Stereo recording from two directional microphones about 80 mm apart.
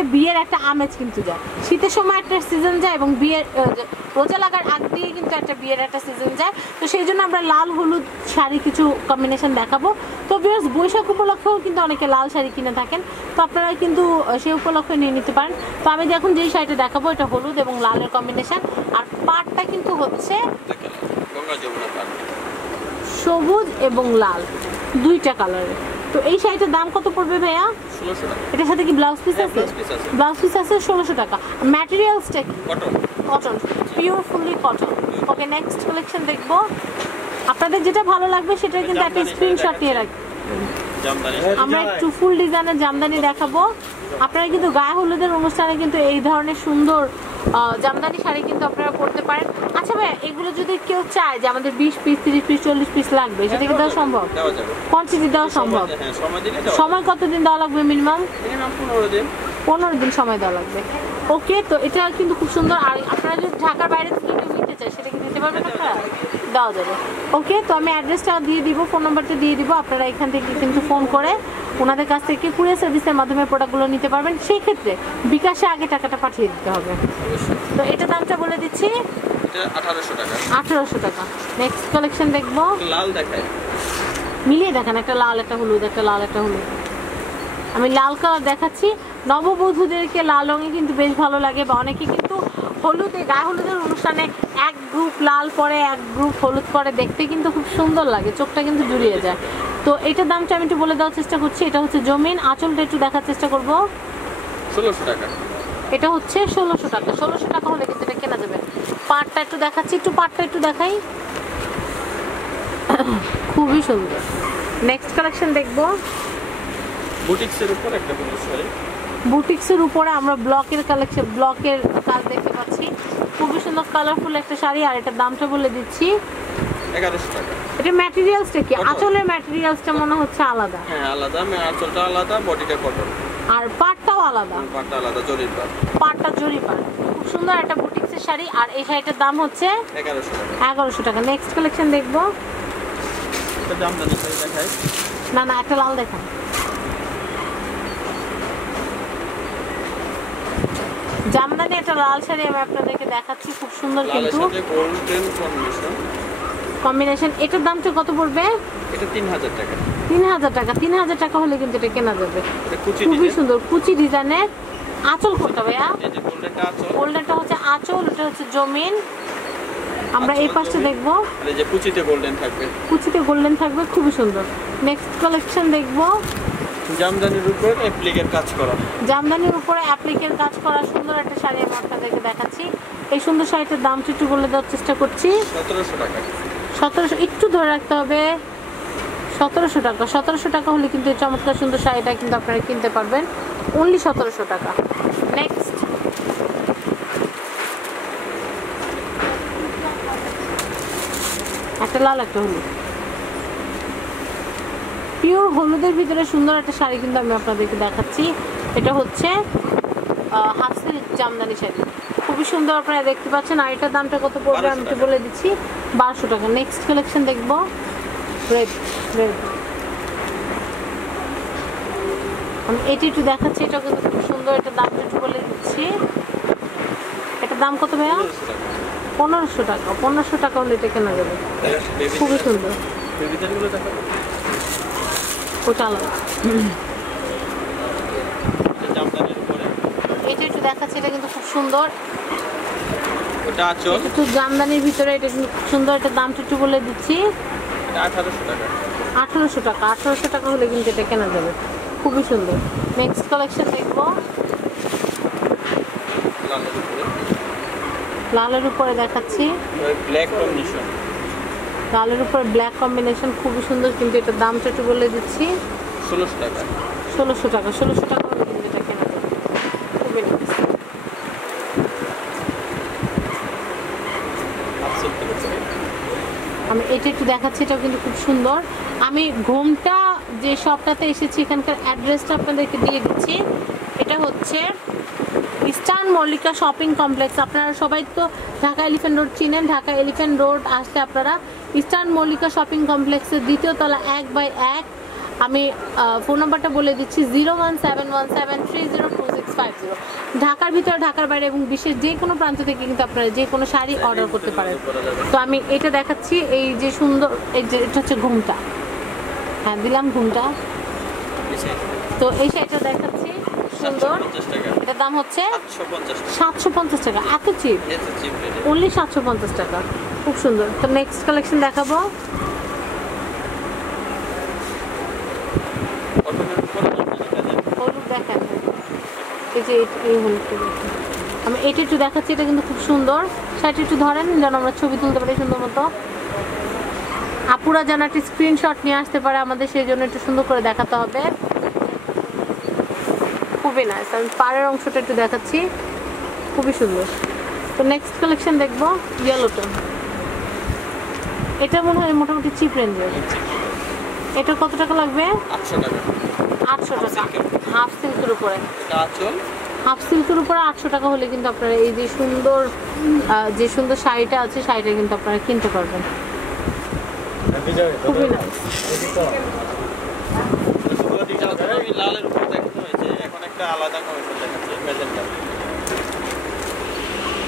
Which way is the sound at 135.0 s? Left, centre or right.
Centre.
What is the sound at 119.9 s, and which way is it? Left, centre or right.
Speech, right.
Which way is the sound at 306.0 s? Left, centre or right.
Centre.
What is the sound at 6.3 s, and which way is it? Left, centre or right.
Speech, right.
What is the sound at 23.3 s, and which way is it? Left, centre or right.
Speech, right.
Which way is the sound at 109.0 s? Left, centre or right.
Centre.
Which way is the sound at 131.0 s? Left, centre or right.
Centre.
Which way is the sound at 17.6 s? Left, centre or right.
Right.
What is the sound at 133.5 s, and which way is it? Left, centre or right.
Speech, right.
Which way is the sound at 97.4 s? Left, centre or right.
Centre.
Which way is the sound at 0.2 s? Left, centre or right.
Right.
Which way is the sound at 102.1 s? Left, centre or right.
Centre.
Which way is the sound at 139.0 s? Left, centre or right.
Centre.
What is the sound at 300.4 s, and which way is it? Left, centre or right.
A woman's voice, right.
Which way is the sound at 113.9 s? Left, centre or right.
Centre.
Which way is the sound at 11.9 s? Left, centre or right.
Right.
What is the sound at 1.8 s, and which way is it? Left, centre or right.
Speech, right.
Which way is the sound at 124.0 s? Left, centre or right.
Centre.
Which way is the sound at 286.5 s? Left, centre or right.
Right.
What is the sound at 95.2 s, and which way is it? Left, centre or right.
Speech, centre.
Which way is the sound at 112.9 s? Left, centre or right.
Centre.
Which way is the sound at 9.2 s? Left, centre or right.
Right.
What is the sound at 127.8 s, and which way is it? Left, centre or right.
Speech, centre.